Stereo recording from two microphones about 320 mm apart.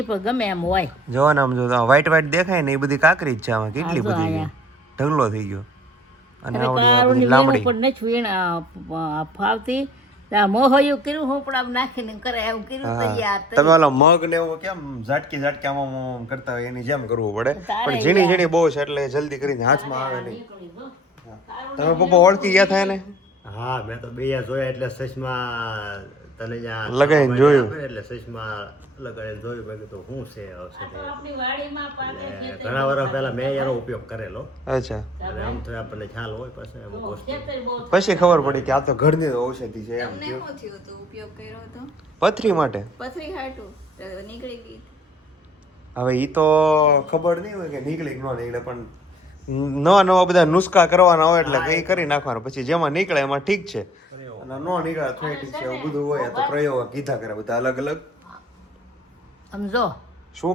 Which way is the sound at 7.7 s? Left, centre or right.
Centre.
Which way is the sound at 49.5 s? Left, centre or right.
Centre.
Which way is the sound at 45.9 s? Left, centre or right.
Centre.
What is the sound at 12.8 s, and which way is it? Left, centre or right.
Speech, centre.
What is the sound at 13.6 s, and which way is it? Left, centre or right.
Speech, centre.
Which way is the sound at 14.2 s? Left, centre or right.
Centre.